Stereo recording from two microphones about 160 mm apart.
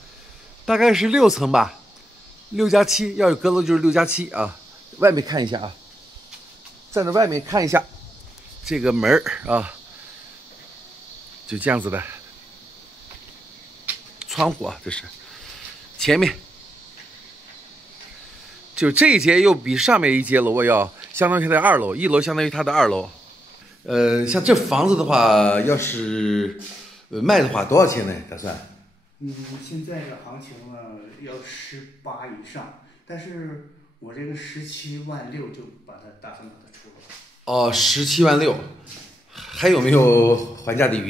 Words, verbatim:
大概是六层吧，六加七，要有阁楼就是六加七啊。外面看一下啊，站在外面看一下这个门啊，就这样子的窗户啊，这是前面。 就这一节又比上面一节楼要相当于它的二楼，一楼相当于它的二楼。呃，像这房子的话，要是卖的话，多少钱呢？打算？嗯，现在的行情呢要十八以上，但是我这个十七万六就把它打算把它出了。哦，十七万六，还有没有还价的余地？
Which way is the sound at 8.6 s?
5° right (ahead or behind).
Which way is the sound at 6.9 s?
20° right (ahead or behind).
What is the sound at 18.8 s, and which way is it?
A man's voice, 5° right (ahead or behind).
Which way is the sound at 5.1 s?
25° right (ahead or behind).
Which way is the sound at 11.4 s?
10° right (ahead or behind).